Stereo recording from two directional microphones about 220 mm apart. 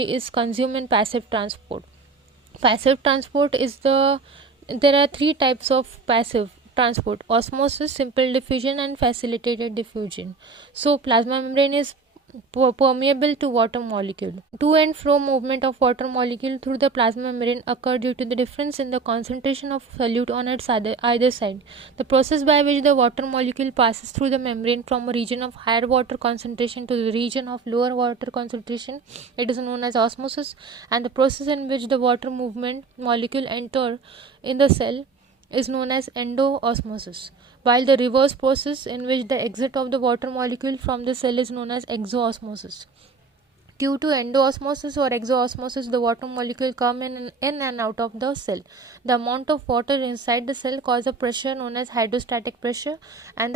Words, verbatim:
is consumed in passive transport. Passive transport is the there are three types of passive transport: osmosis, simple diffusion, and facilitated diffusion. So plasma membrane is permeable to water molecule. To and fro movement of water molecule through the plasma membrane occur due to the difference in the concentration of solute on its either, either side. The process by which the water molecule passes through the membrane from a region of higher water concentration to the region of lower water concentration, it is known as osmosis, and the process in which the water movement molecule enter in the cell is known as endoosmosis, while the reverse process in which the exit of the water molecule from the cell is known as exoosmosis. Due to endoosmosis or exoosmosis, the water molecule come in, in and out of the cell. The amount of water inside the cell causes a pressure known as hydrostatic pressure, and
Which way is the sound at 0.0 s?
25° right (ahead or behind).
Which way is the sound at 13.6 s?
25° right (ahead or behind).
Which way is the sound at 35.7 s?
25° right (ahead or behind).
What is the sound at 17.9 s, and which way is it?
A woman's voice, 25° right (ahead or behind).